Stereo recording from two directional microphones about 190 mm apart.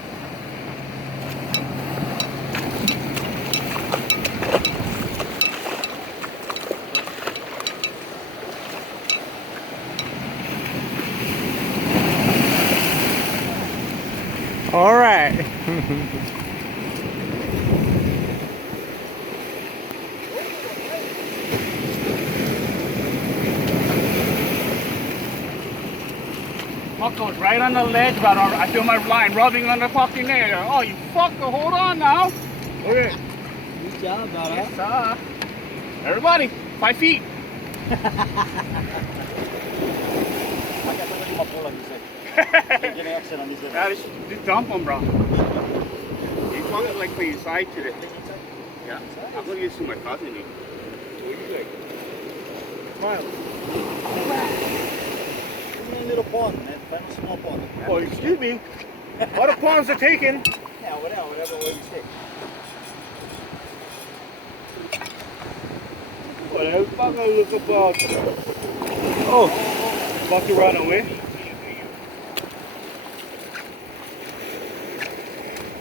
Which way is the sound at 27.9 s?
Centre (ahead or behind).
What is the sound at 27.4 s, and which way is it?
Speech, 15° right (ahead or behind).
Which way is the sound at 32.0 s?
Centre (ahead or behind).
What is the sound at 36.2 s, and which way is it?
Speech, 20° left (ahead or behind).